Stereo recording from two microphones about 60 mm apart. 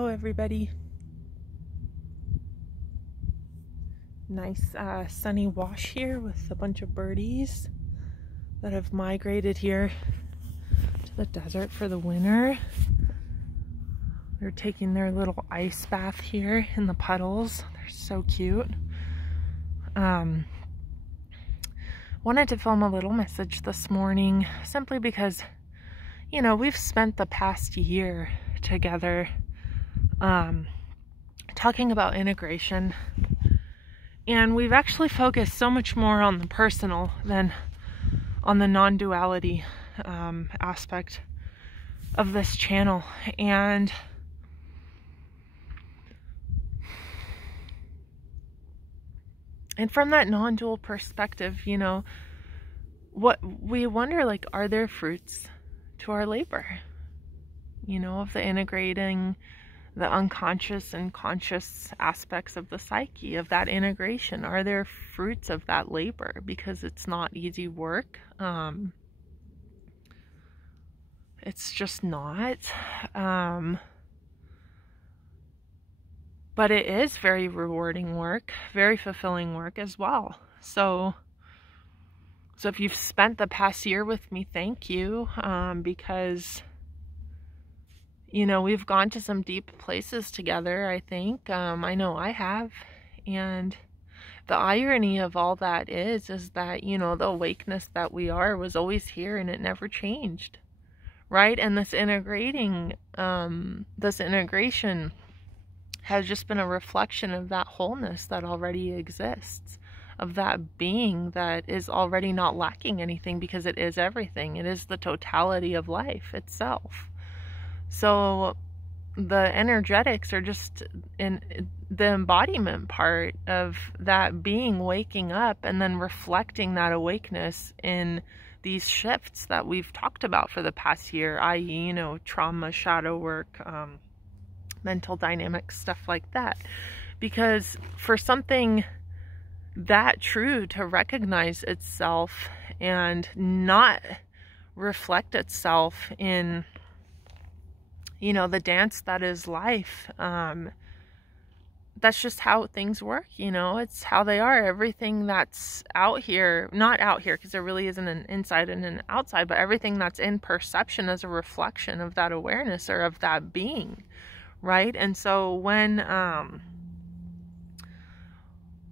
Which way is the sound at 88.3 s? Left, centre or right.
Left.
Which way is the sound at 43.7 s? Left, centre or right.
Centre.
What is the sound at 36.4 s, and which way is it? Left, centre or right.
Speech, centre.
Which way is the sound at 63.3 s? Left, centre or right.
Left.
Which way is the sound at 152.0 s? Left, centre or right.
Left.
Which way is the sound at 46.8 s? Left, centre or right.
Left.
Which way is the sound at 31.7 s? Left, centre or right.
Left.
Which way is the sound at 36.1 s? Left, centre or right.
Centre.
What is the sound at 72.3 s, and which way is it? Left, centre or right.
Speech, left.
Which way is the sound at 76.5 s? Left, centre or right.
Left.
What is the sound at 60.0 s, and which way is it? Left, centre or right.
Speech, left.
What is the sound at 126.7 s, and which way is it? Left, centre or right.
Speech, left.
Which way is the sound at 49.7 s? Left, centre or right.
Left.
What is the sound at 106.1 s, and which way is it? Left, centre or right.
Speech, left.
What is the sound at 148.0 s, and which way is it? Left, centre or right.
Speech, left.